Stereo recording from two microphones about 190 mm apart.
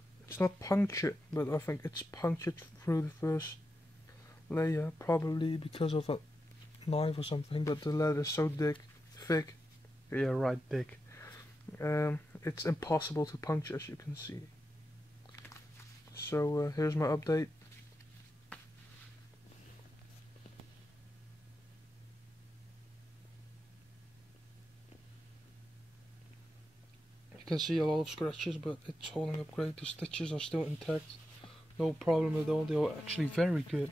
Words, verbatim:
It's not punctured, but I think it's punctured through the first layer, probably because of a knife or something, but the leather is so thick, thick, yeah right, thick, um, it's impossible to puncture, as you can see. So uh, here's my update. You can see a lot of scratches, but it's holding up great. The stitches are still intact, no problem at all. They are actually very good.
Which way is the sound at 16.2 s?
15° left (ahead or behind).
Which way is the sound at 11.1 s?
15° left (ahead or behind).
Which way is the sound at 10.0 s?
5° left (ahead or behind).